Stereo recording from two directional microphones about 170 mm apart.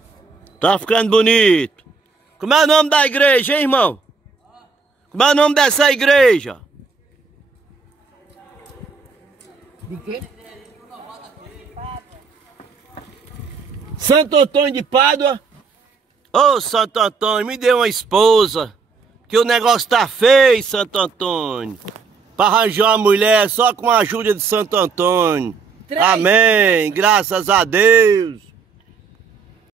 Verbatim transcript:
Tá ficando bonito. Como é o nome da igreja, hein, irmão? Como é o nome dessa igreja? De quê? Santo Antônio de Pádua. Ô, oh, Santo Antônio, me dê uma esposa. Que o negócio tá feio, Santo Antônio. Para arranjar uma mulher só com a ajuda de Santo Antônio. Três. Amém. Graças a Deus.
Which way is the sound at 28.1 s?
25° right (ahead or behind).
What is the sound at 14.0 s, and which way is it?
Speech, 25° right (ahead or behind).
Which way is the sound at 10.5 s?
5° right (ahead or behind).